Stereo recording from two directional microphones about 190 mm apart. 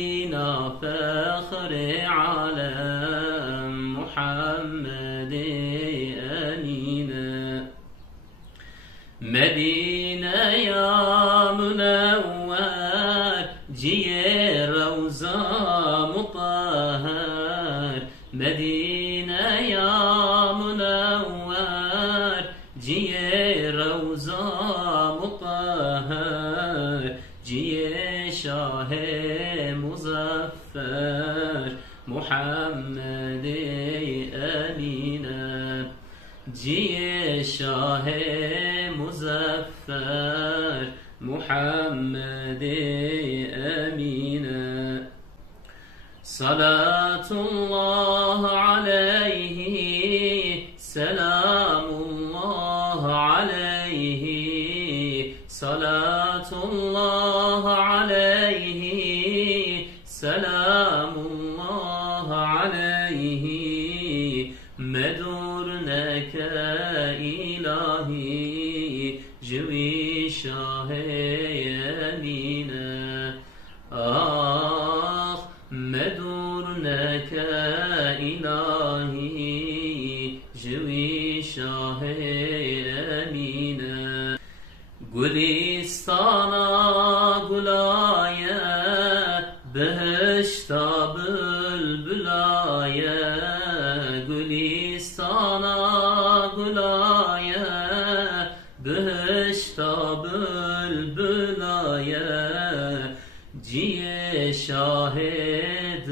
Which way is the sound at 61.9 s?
10° right (ahead or behind).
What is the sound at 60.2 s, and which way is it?
Mantra, 10° right (ahead or behind).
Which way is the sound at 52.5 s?
10° right (ahead or behind).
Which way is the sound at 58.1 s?
15° right (ahead or behind).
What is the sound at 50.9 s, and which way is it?
Mantra, 10° right (ahead or behind).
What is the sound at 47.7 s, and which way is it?
Mantra, 10° right (ahead or behind).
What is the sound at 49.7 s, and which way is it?
Music, 15° right (ahead or behind).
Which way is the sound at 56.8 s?
15° right (ahead or behind).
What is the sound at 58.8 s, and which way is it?
Music, 15° right (ahead or behind).